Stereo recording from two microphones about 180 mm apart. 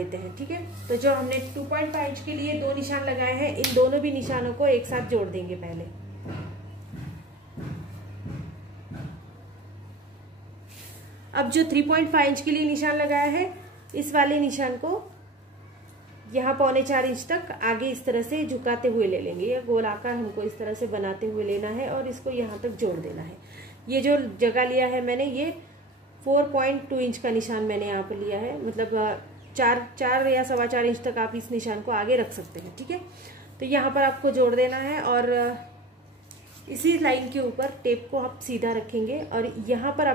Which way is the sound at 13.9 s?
50° right (ahead or behind).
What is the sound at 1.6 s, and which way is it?
A woman's voice, 55° right (ahead or behind).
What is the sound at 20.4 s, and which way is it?
A woman's voice, 45° right (ahead or behind).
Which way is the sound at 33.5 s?
55° right (ahead or behind).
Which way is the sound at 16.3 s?
45° right (ahead or behind).